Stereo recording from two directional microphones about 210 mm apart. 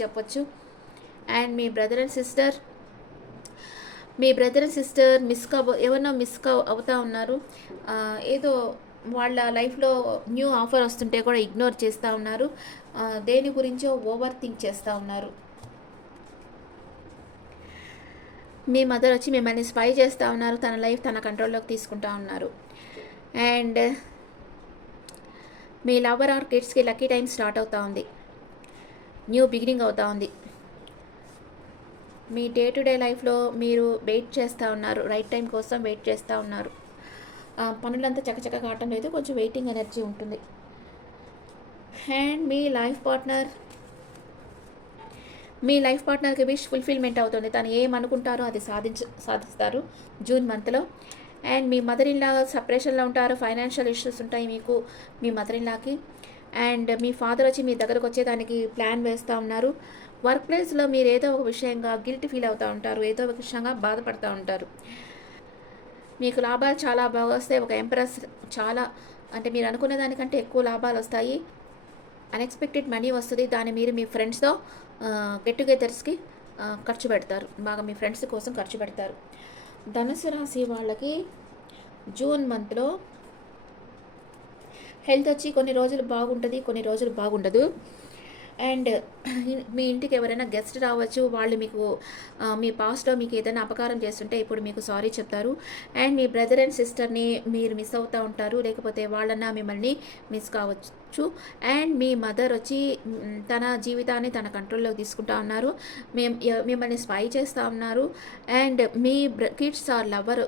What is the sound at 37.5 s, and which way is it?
A woman's voice, 35° left (ahead or behind).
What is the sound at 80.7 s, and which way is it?
A woman's voice, 20° left (ahead or behind).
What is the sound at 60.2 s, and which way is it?
A woman's voice, 55° left (ahead or behind).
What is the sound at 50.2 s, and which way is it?
A woman's voice, 45° left (ahead or behind).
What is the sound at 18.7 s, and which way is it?
A woman's voice, 50° left (ahead or behind).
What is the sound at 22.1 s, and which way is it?
Speech, 50° left (ahead or behind).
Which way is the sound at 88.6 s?
30° left (ahead or behind).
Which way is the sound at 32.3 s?
50° left (ahead or behind).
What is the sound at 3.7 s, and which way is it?
A woman's voice, 50° left (ahead or behind).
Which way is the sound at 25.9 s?
50° left (ahead or behind).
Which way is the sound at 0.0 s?
45° left (ahead or behind).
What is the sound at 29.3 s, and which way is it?
Speech, 50° left (ahead or behind).